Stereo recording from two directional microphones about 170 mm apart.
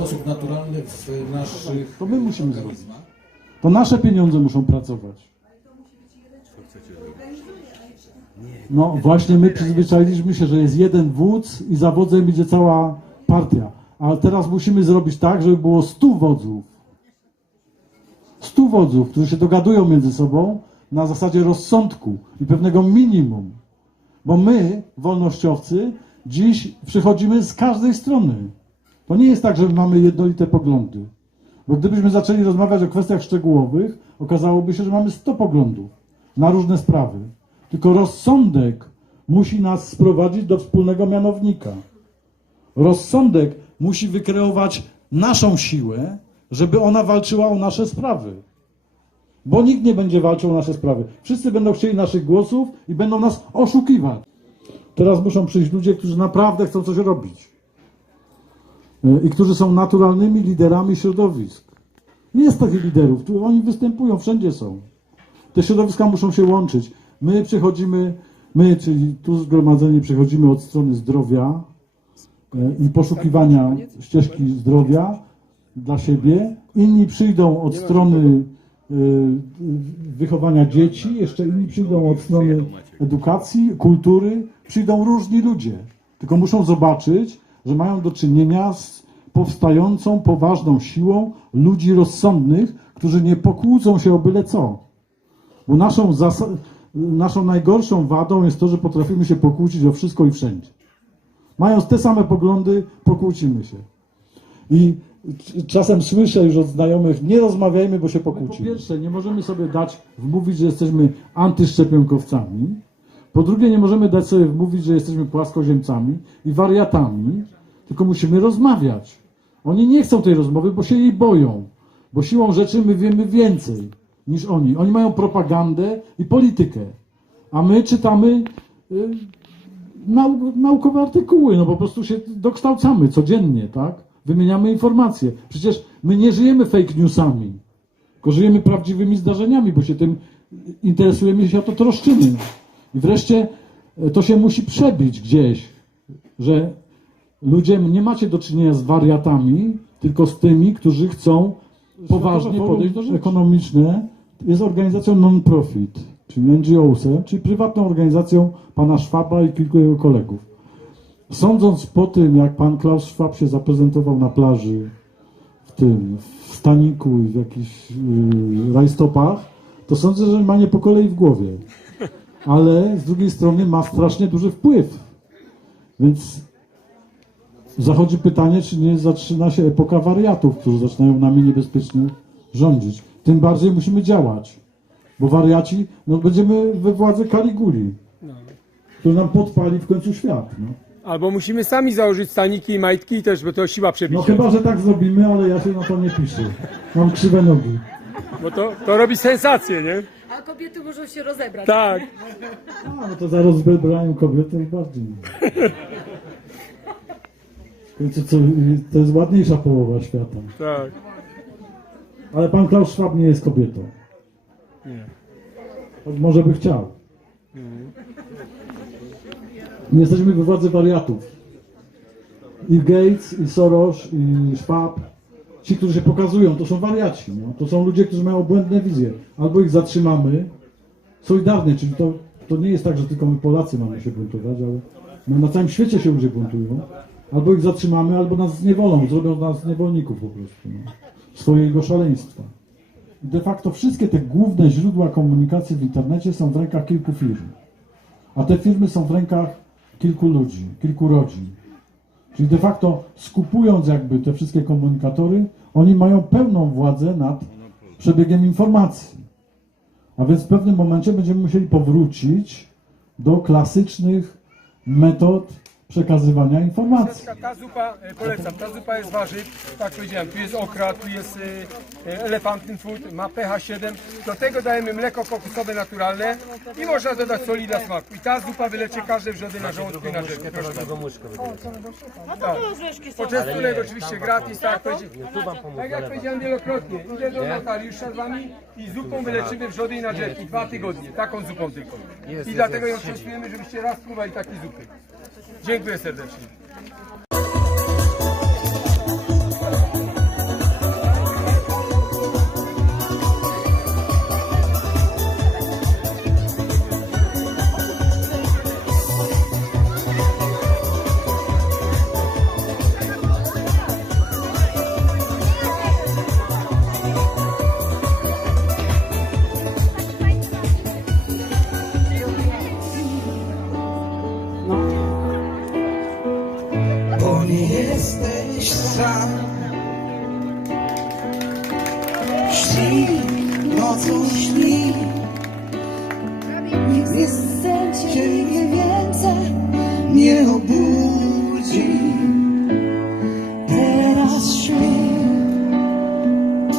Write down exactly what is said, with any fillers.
W sposób naturalny w naszych... To my musimy zrobić. To nasze pieniądze muszą pracować. No właśnie my przyzwyczailiśmy się, że jest jeden wódz i za wodzem idzie cała partia. Ale teraz musimy zrobić tak, żeby było stu wodzów. Stu wodzów, którzy się dogadują między sobą na zasadzie rozsądku i pewnego minimum. Bo my, wolnościowcy, dziś przychodzimy z każdej strony. To nie jest tak, że mamy jednolite poglądy. Bo gdybyśmy zaczęli rozmawiać o kwestiach szczegółowych, okazałoby się, że mamy sto poglądów na różne sprawy. Tylko rozsądek musi nas sprowadzić do wspólnego mianownika. Rozsądek musi wykreować naszą siłę, żeby ona walczyła o nasze sprawy. Bo nikt nie będzie walczył o nasze sprawy. Wszyscy będą chcieli naszych głosów i będą nas oszukiwać. Teraz muszą przyjść ludzie, którzy naprawdę chcą coś robić. I którzy są naturalnymi liderami środowisk. Jest takich liderów, tu oni występują, wszędzie są. Te środowiska muszą się łączyć. My przychodzimy, my, czyli tu zgromadzeni, przychodzimy od strony zdrowia i poszukiwania ścieżki zdrowia dla siebie. Inni przyjdą od strony wychowania dzieci, jeszcze inni przyjdą od strony edukacji, kultury. Przyjdą różni ludzie. Tylko muszą zobaczyć, że mają do czynienia z powstającą, poważną siłą ludzi rozsądnych, którzy nie pokłócą się o byle co. Bo naszą, naszą najgorszą wadą jest to, że potrafimy się pokłócić o wszystko i wszędzie. Mając te same poglądy, pokłócimy się. I czasem słyszę już od znajomych, nie rozmawiajmy, bo się pokłócimy. Po pierwsze, nie możemy sobie dać wmówić, że jesteśmy antyszczepionkowcami. Po drugie, nie możemy dać sobie wmówić, że jesteśmy płaskoziemcami i wariatami, tylko musimy rozmawiać. Oni nie chcą tej rozmowy, bo się jej boją. Bo siłą rzeczy my wiemy więcej niż oni. Oni mają propagandę i politykę. A my czytamy y, nau, naukowe artykuły, no po prostu się dokształcamy codziennie, tak? Wymieniamy informacje. Przecież my nie żyjemy fake newsami, tylko żyjemy prawdziwymi zdarzeniami, bo się tym interesujemy, się o to troszczymy. I wreszcie to się musi przebić gdzieś, że ludzie nie macie do czynienia z wariatami, tylko z tymi, którzy chcą poważnie podejść do rzeczy. Ekonomiczne jest organizacją non-profit, czyli N G O-sem, czyli prywatną organizacją pana Schwaba i kilku jego kolegów. Sądząc po tym, jak pan Klaus Schwab się zaprezentował na plaży w tym, w staniku i w jakichś yy, rajstopach, to sądzę, że ma nie po kolei w głowie. Ale z drugiej strony ma strasznie duży wpływ. Więc Zachodzi pytanie, czy nie zaczyna się epoka wariatów, którzy zaczynają nami niebezpiecznie rządzić. Tym bardziej musimy działać, bo wariaci, no będziemy we władzy Kaliguli, no. który nam podpali w końcu świat. No. Albo musimy sami założyć staniki i majtki i też, bo to siła przebicia. No chyba, że tak zrobimy, ale ja się na to nie piszę. Mam krzywe nogi. Bo to, to robi sensację, nie? A kobiety muszą się rozebrać. Tak. A, no to za rozebrają kobiety bardziej. W końcu co, to jest ładniejsza połowa świata. Tak. Ale pan Klaus Schwab nie jest kobietą. Nie. Może by chciał. Mhm. Nie jesteśmy we władzy wariatów. I Gates, i Soros, i Schwab. Ci, którzy się pokazują, to są wariaci. No. To są ludzie, którzy mają błędne wizje. Albo ich zatrzymamy solidarnie, czyli to, to nie jest tak, że tylko my Polacy mamy się buntować, ale no, na całym świecie się ludzie buntują. Albo ich zatrzymamy, albo nas zniewolą, zrobią nas niewolników po prostu. No. Swojego szaleństwa. De facto wszystkie te główne źródła komunikacji w internecie są w rękach kilku firm. A te firmy są w rękach kilku ludzi, kilku rodzin. Czyli de facto skupując jakby te wszystkie komunikatory, oni mają pełną władzę nad przebiegiem informacji. A więc w pewnym momencie będziemy musieli powrócić do klasycznych metod przekazywania informacji. Ta zupa, polecam, ta zupa jest warzyw, tak powiedziałem, tu jest okra, tu jest elephant food, ma pH siedem, do tego dajemy mleko kokosowe naturalne i można dodać soli dla smaku. I ta zupa wyleczy każde wrzody na żołądku i na rzekę. No to poczęstunek oczywiście gratis, tak, tak jak powiedziałem wielokrotnie, idę do notariusza z wami i zupą wyleczymy wrzody i nadżerki, dwa tygodnie, taką zupą tylko. I dlatego ją częstujemy, żebyście raz próbowali takiej zupy. Dziękuję serdecznie. Nie jesteś sam, śni, nocą śni, nikt nie chce ciebie więcej nie obudzi, teraz śni.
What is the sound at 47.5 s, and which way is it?
Speech, 30° left (ahead or behind).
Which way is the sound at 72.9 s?
30° right (ahead or behind).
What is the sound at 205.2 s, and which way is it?
Speech, 20° left (ahead or behind).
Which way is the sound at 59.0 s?
25° right (ahead or behind).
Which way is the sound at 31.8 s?
30° right (ahead or behind).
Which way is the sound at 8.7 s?
30° right (ahead or behind).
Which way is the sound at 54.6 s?
55° right (ahead or behind).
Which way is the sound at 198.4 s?
25° left (ahead or behind).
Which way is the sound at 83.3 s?
25° right (ahead or behind).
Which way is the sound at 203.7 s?
40° right (ahead or behind).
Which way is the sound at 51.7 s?
65° right (ahead or behind).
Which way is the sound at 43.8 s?
45° left (ahead or behind).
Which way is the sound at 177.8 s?
30° right (ahead or behind).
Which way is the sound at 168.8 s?
25° right (ahead or behind).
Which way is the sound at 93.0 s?
30° right (ahead or behind).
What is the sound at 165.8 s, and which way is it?
Speech, 30° right (ahead or behind).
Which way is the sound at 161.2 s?
30° right (ahead or behind).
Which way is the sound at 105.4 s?
60° right (ahead or behind).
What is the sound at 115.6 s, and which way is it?
Speech, 30° right (ahead or behind).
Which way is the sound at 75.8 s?
25° right (ahead or behind).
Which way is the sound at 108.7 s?
30° right (ahead or behind).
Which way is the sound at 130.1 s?
30° right (ahead or behind).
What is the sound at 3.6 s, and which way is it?
Speech, 20° right (ahead or behind).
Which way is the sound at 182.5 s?
30° right (ahead or behind).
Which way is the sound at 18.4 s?
25° right (ahead or behind).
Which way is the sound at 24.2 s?
25° right (ahead or behind).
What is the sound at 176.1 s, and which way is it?
A man's voice, 30° right (ahead or behind).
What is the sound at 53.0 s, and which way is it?
Speech, 30° right (ahead or behind).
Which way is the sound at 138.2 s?
35° right (ahead or behind).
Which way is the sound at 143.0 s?
25° right (ahead or behind).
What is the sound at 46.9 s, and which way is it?
Music, 55° left (ahead or behind).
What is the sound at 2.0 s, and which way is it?
Speech, 20° right (ahead or behind).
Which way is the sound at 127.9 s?
20° right (ahead or behind).